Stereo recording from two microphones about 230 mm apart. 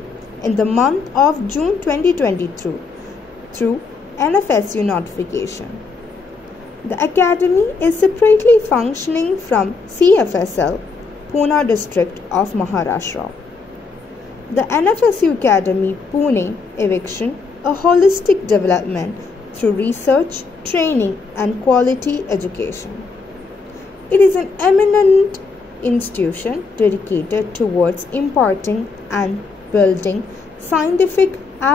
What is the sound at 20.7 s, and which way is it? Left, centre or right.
A woman's voice, centre.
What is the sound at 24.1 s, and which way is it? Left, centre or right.
A woman's voice, centre.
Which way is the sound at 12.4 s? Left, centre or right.
Centre.